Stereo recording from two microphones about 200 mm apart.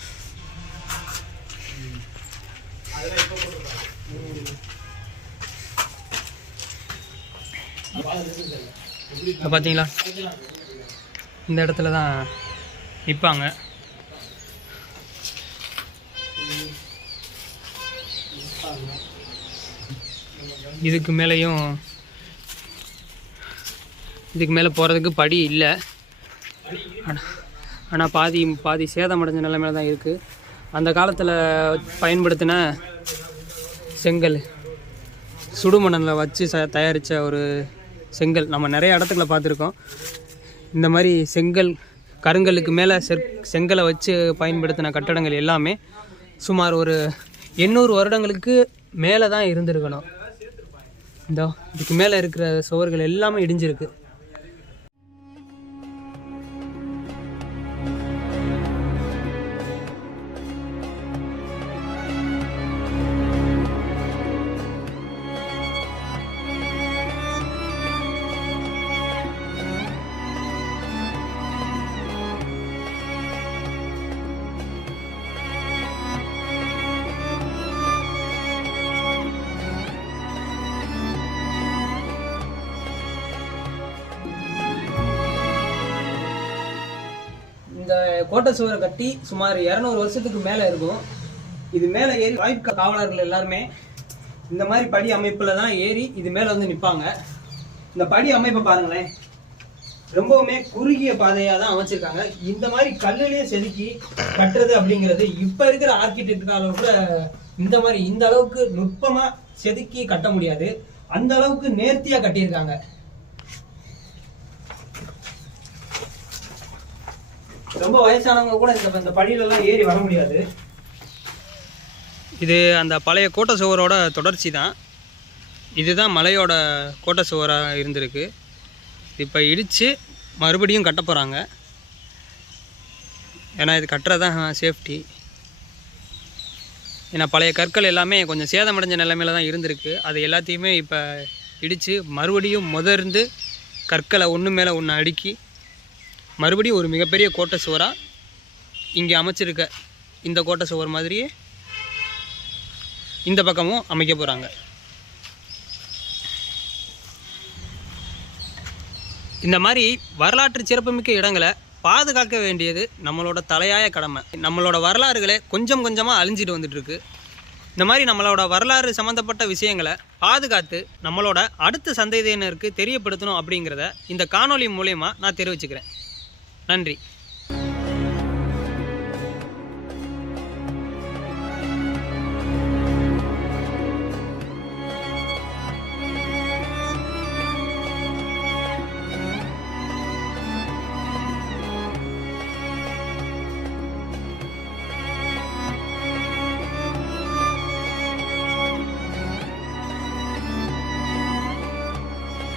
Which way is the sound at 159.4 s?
30° left (ahead or behind).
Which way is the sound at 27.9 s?
5° right (ahead or behind).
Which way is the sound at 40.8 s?
15° left (ahead or behind).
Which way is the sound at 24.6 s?
25° left (ahead or behind).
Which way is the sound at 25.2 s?
Centre (ahead or behind).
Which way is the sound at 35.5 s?
Centre (ahead or behind).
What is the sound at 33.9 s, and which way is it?
Speech, 5° left (ahead or behind).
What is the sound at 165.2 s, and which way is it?
A man's voice, centre (ahead or behind).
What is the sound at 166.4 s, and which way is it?
Speech, 30° left (ahead or behind).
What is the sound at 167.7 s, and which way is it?
A man's voice, 10° right (ahead or behind).